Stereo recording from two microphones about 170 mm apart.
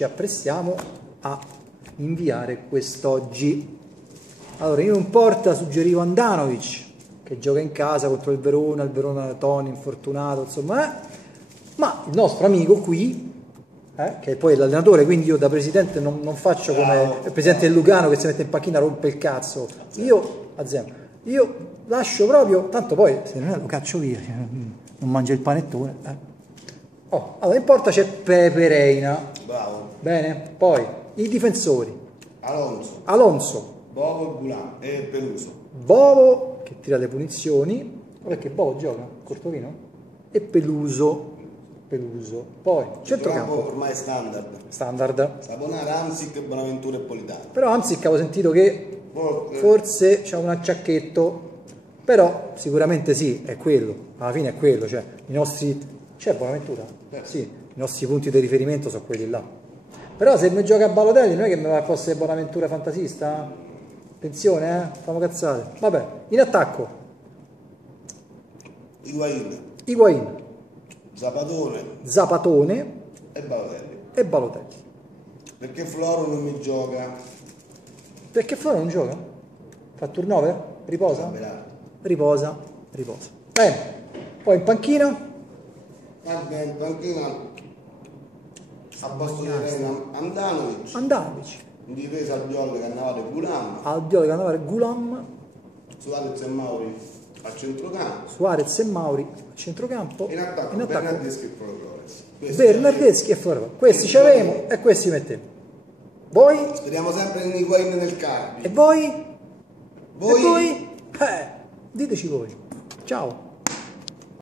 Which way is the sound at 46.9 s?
60° left (ahead or behind).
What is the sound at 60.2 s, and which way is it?
A man's voice, centre (ahead or behind).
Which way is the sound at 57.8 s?
10° right (ahead or behind).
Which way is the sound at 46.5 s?
35° left (ahead or behind).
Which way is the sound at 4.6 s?
10° right (ahead or behind).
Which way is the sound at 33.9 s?
65° left (ahead or behind).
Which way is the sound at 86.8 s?
65° left (ahead or behind).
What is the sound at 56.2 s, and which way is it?
A man's voice, 5° left (ahead or behind).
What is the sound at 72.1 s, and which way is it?
A woman's voice, 5° right (ahead or behind).